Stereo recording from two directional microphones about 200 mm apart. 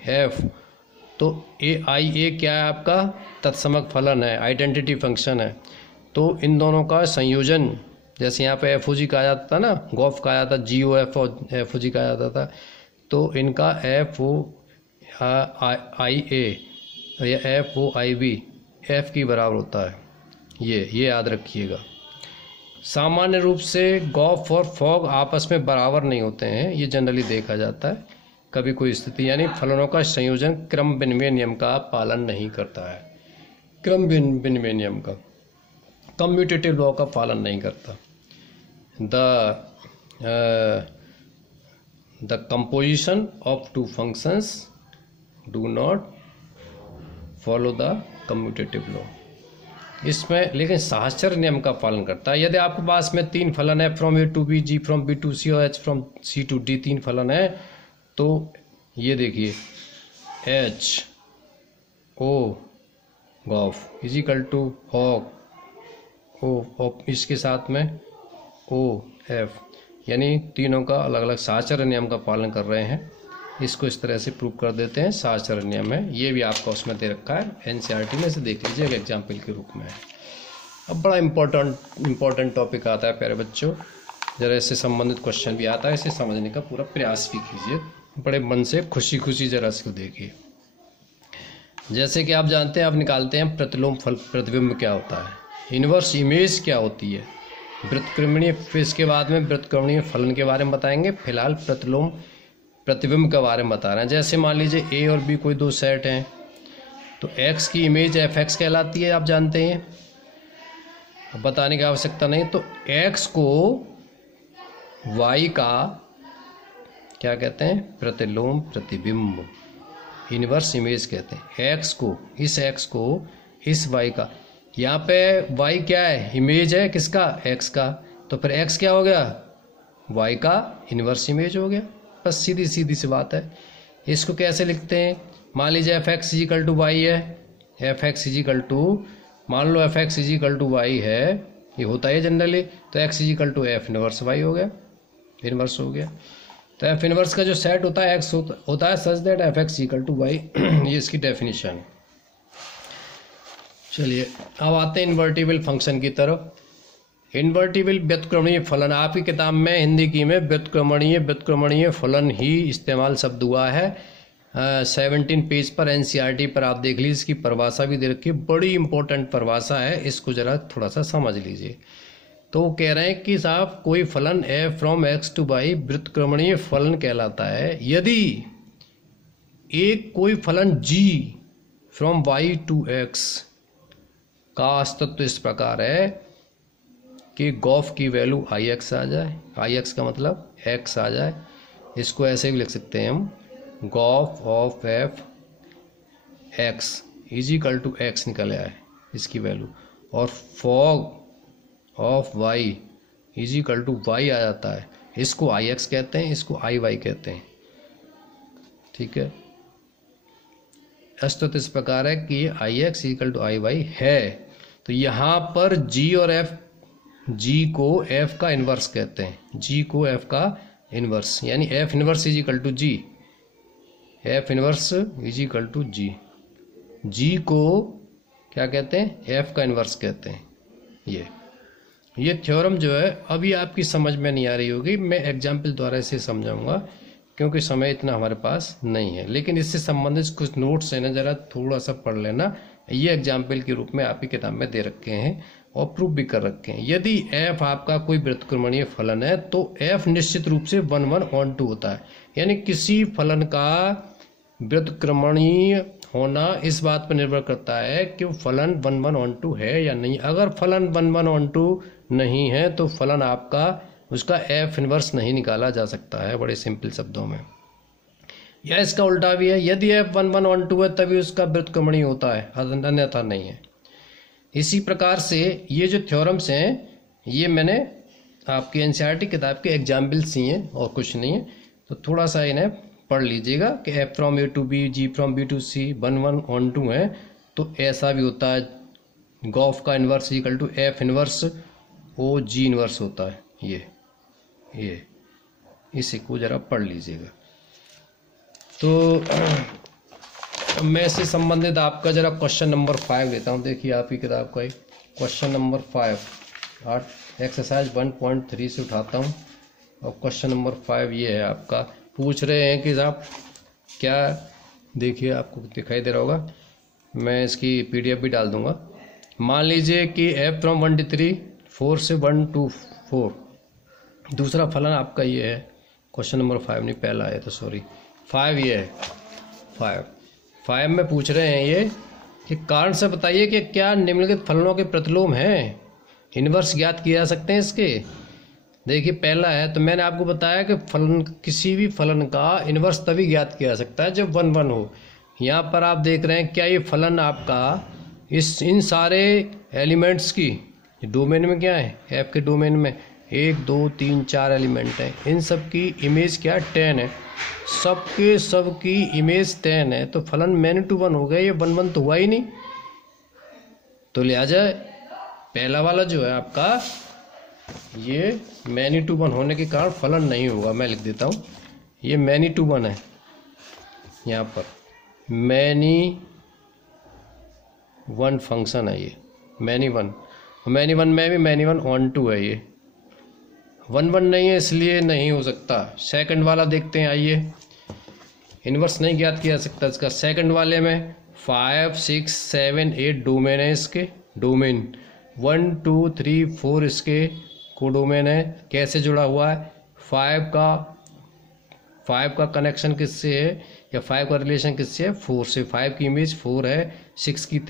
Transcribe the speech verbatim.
Have, तो ए आई ए क्या है आपका तत्समक फलन है, आइडेंटिटी फंक्शन है। तो इन दोनों का संयोजन, जैसे यहाँ पे एफ ओ जी कहा जाता था ना, गॉफ कहा जाता, जी ओ एफ और एफ ओ जी कहा जाता था, तो इनका एफ ओ आई ए या एफ ओ आई बी एफ की बराबर होता है, ये ये याद रखिएगा। सामान्य रूप से गॉफ और फॉग आपस में बराबर नहीं होते हैं, ये जनरली देखा जाता है। कभी कोई स्थिति यानी फलनों का संयोजन क्रम विनिमय नियम का पालन नहीं करता है, क्रम विनिमय नियम का, कम्यूटेटिव लॉ का पालन नहीं करता। The the composition of two functions do not follow the commutative law. इसमें लेकिन साहचर्य नियम का पालन करता है। यदि आपके पास में तीन फलन है, from A to be, ji from B to सी और H from C to D, तीन फलन है, तो ये देखिए H O Gauff is equal to hog ओ, इसके साथ में ओ एफ, यानी तीनों का अलग अलग साहचर्य नियम का पालन कर रहे हैं। इसको इस तरह से प्रूव कर देते हैं, साहचर्य नियम है। ये भी आपका उसमें दे रखा है एनसीईआरटी में, से देख लीजिएगा एग्जाम्पल के रूप में। अब बड़ा इम्पोर्टेंट इम्पोर्टेंट टॉपिक आता है प्यारे बच्चों, जरा इससे संबंधित क्वेश्चन भी आता है, इसे समझने का पूरा प्रयास भी कीजिए, बड़े मन से खुशी खुशी जरा इसको देखिए। जैसे कि आप जानते हैं, आप निकालते हैं प्रतिलोम फल प्रतिबिंब क्या होता है, इनवर्स इमेज क्या होती है, व्युत्क्रमणीय, फिर इसके बाद में व्युत्क्रमणीय फलन के बारे में बताएंगे। फिलहाल प्रतिलोम प्रतिबिंब के बारे में बता रहे हैं। जैसे मान लीजिए ए और बी कोई दो सेट हैं, तो एक्स की इमेज एफ एक्स कहलाती है, आप जानते हैं, अब बताने की आवश्यकता नहीं। तो एक्स को वाई का क्या कहते हैं, प्रतिलोम प्रतिबिंब, इनवर्स इमेज कहते हैं। एक्स को, इस एक्स को इस वाई का, यहाँ पे वाई क्या है, इमेज है किसका, एक्स का, तो फिर एक्स क्या हो गया, वाई का इनवर्स इमेज हो गया। बस सीधी सीधी सी बात है। इसको कैसे लिखते हैं, मान लीजिए F x is equal to Y है, एफ एक्स इजिकल टू, मान लो F x is equal to Y है, ये होता है जनरली, तो x is equal to F inverse Y हो गया, इनवर्स हो गया। तो एफ इनवर्स का जो सेट होता है एक्स होता, होता है such that F x is equal to Y, ये इसकी डेफिनेशन। चलिए अब आते हैं इन्वर्टिबल फंक्शन की तरफ। इन्वर्टिबल व्युत्क्रमणीय फलन, आपकी किताब में हिंदी की में व्युत्क्रमणीय व्युत्क्रमणीय फलन ही इस्तेमाल शब्द हुआ है। सेवनटीन पेज पर एनसीईआरटी पर आप देख लीजिए, इसकी परिभाषा भी दे रखी है, बड़ी इंपॉर्टेंट परिभाषा है, इसको जरा थोड़ा सा समझ लीजिए। तो वो कह रहे हैं कि साहब कोई फलन ए फ्रॉम एक्स टू वाई व्युत्क्रमणीय फलन कहलाता है यदि एक कोई फलन जी फ्रॉम वाई टू एक्स का अस्तित्व इस प्रकार है कि गॉफ की वैल्यू आई एक्स आ जाए, आई एक्स का मतलब एक्स आ जाए। इसको ऐसे भी लिख सकते हैं हम, Gauff of F x is equal to x निकल आए इसकी वैल्यू, और fog of Y is equal to Y आ जाता है। इसको आई एक्स कहते हैं, इसको आई वाई कहते हैं, ठीक है। एस तो इस प्रकार है कि आई x equal to I Y है, तो यहाँ पर जी और एफ, जी को एफ का इन्वर्स कहते हैं, जी को एफ का इन्वर्स, यानी F inverse is equal to ji, F inverse is equal to जी, जी को क्या कहते हैं, एफ का इन्वर्स कहते हैं। ये ये थ्योरम जो है अभी आपकी समझ में नहीं आ रही होगी, मैं एग्जाम्पल द्वारा इसे समझाऊंगा क्योंकि समय इतना हमारे पास नहीं है, लेकिन इससे संबंधित कुछ नोट्स है ना, जरा थोड़ा सा पढ़ लेना। ये एग्जाम्पल के रूप में आपकी किताब में दे रखे हैं और प्रूफ भी कर रखे हैं। यदि एफ आपका कोई व्युत्क्रमणीय फलन है तो एफ निश्चित रूप से वन वन ऑन टू होता है, यानी किसी फलन का व्युत्क्रमणीय होना इस बात पर निर्भर करता है कि वो फलन वन वन ऑन टू है या नहीं। अगर फलन वन वन ऑन टू नहीं है तो फलन आपका उसका एफ इनवर्स नहीं निकाला जा सकता है, बड़े सिंपल शब्दों में। या इसका उल्टा भी है, यदि F one one on to है तभी उसका व्युत्क्रमणीय होता है, अन्यथा नहीं है। इसी प्रकार से ये जो थ्योरम्स हैं ये मैंने आपकी एनसीईआरटी किताब के एग्जाम्पल्स ही हैं और कुछ नहीं है, तो थोड़ा सा इन्हें पढ़ लीजिएगा कि F from A to be, ji from B to C one one on to है तो ऐसा भी होता है, गॉफ का inverse equal to F inverse O ji inverse होता है। ये ये इसी को जरा पढ़ लीजिएगा। तो मैं इससे संबंधित आपका जरा क्वेश्चन नंबर फाइव लेता हूँ। देखिए आपकी किताब का एक क्वेश्चन नंबर फाइव, आठ एक्सरसाइज वन पॉइंट थ्री से उठाता हूँ और क्वेश्चन नंबर फाइव ये है आपका। पूछ रहे हैं कि साहब क्या, देखिए आपको दिखाई दे रहा होगा, मैं इसकी पीडीएफ भी डाल दूंगा। मान लीजिए कि F from one two three four से वन टू फोर, दूसरा फलन आपका ये है, क्वेश्चन नंबर फाइव नहीं पहला है तो सॉरी फाइव ये है। फाइव फाइव में पूछ रहे हैं ये कि कारण से बताइए कि क्या निम्नलिखित फलनों के प्रतिलोम हैं, इन्वर्स ज्ञात किए जा सकते हैं इसके। देखिए पहला है तो मैंने आपको बताया कि फलन, किसी भी फलन का इन्वर्स तभी ज्ञात किया जा सकता है जब वन वन हो। यहाँ पर आप देख रहे हैं क्या ये फलन आपका इस इन सारे एलिमेंट्स की डोमेन में क्या है, एफ के डोमेन में एक दो तीन चार एलिमेंट हैं, इन सब की इमेज क्या टेन है, सबके सब की इमेज टेन है, तो फलन मैनी टू वन हो गया, ये वन वन तो हुआ ही नहीं। तो लिहाजा पहला वाला जो है आपका ये मैनी टू वन होने के कारण फलन नहीं होगा। मैं लिख देता हूँ ये मैनी टू वन है, यहाँ पर मैनी वन फंक्शन है, ये मैनी वन, मैनी वन में भी मैनी वन ऑन टू है, ये वन वन नहीं है इसलिए नहीं हो सकता। सेकंड वाला देखते हैं, आइए इन्वर्स नहीं ज्ञात किया जा सकता इसका। सेकंड वाले में five six seven eight domain है, इसके domain one two three four इसके कोडोमेन है। कैसे जुड़ा हुआ है, फाइव का फाइव का कनेक्शन किससे है या फाइव का रिलेशन किससे है, फोर से, फाइव की इमेज फोर है, सिक्स की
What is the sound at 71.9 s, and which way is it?
Speech, 45° left (ahead or behind).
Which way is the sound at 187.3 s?
45° left (ahead or behind).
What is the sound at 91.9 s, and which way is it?
Speech, 45° left (ahead or behind).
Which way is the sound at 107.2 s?
45° left (ahead or behind).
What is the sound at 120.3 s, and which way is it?
Speech, 45° left (ahead or behind).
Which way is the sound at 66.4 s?
45° left (ahead or behind).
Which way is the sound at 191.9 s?
45° left (ahead or behind).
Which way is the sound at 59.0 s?
45° left (ahead or behind).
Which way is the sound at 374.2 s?
45° left (ahead or behind).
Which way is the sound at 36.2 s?
40° left (ahead or behind).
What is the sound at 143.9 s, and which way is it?
A man's voice, 45° left (ahead or behind).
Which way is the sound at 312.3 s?
40° left (ahead or behind).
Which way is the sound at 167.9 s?
45° left (ahead or behind).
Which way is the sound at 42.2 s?
45° left (ahead or behind).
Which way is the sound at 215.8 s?
45° left (ahead or behind).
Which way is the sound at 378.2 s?
45° left (ahead or behind).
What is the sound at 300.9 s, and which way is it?
A man's voice, 45° left (ahead or behind).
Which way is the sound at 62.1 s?
45° left (ahead or behind).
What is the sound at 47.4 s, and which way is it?
Speech, 45° left (ahead or behind).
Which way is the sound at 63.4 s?
45° left (ahead or behind).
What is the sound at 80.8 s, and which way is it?
Speech, 40° left (ahead or behind).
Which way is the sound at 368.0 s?
45° left (ahead or behind).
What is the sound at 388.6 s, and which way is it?
Speech, 45° left (ahead or behind).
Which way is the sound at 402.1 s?
50° left (ahead or behind).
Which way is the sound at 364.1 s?
45° left (ahead or behind).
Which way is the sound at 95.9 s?
45° left (ahead or behind).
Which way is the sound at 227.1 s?
45° left (ahead or behind).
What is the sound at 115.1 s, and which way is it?
Speech, 45° left (ahead or behind).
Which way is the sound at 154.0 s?
45° left (ahead or behind).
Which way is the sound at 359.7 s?
45° left (ahead or behind).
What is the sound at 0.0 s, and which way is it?
A man's voice, 45° left (ahead or behind).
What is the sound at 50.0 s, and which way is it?
Speech, 45° left (ahead or behind).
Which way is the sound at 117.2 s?
45° left (ahead or behind).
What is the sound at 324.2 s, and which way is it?
Speech, 45° left (ahead or behind).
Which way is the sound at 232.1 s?
45° left (ahead or behind).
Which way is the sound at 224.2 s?
45° left (ahead or behind).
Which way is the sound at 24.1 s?
45° left (ahead or behind).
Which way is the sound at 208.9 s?
50° left (ahead or behind).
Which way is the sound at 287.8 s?
45° left (ahead or behind).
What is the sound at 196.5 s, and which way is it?
Speech, 45° left (ahead or behind).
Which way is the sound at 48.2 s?
45° left (ahead or behind).